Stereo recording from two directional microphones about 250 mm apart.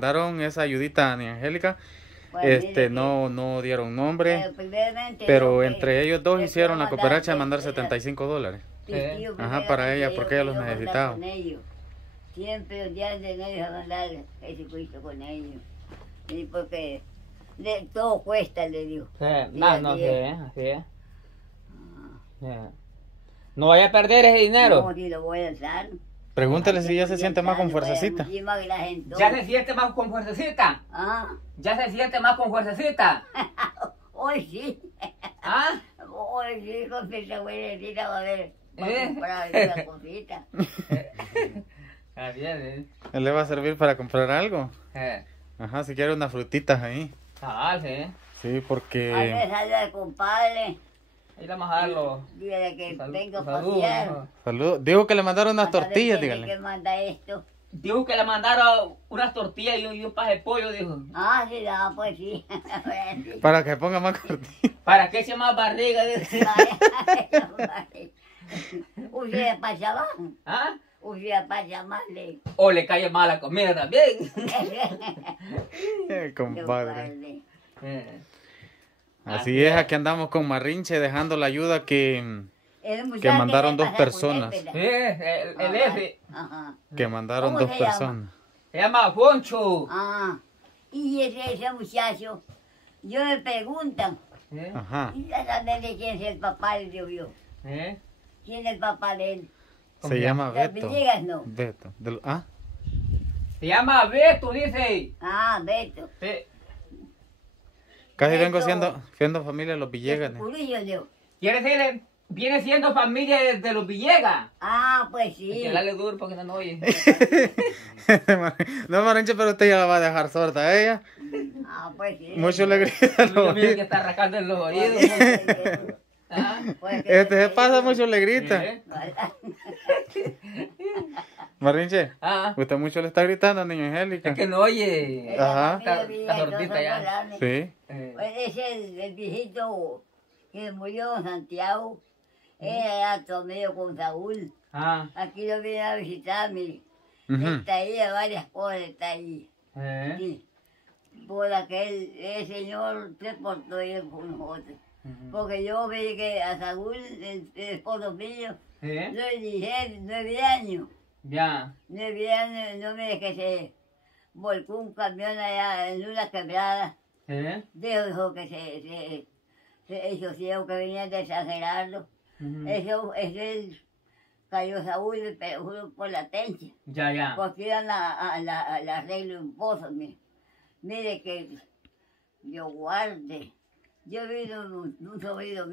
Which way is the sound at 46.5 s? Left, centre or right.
Centre.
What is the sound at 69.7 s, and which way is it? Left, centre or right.
Speech, centre.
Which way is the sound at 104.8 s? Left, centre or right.
Centre.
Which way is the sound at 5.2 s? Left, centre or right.
Centre.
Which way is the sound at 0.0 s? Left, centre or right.
Centre.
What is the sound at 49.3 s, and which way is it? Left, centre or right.
Speech, centre.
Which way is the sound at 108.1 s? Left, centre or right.
Centre.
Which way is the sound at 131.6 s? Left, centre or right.
Centre.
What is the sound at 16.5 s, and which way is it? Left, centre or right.
Speech, centre.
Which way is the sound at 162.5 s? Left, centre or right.
Centre.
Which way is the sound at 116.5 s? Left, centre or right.
Centre.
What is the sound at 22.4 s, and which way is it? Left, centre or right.
Speech, right.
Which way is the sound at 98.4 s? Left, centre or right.
Centre.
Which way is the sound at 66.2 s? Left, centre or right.
Centre.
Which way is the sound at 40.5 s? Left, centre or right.
Centre.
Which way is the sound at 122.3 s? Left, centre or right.
Centre.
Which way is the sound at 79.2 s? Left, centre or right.
Centre.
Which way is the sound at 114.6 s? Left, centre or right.
Centre.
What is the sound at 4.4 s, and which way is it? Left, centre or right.
Speech, centre.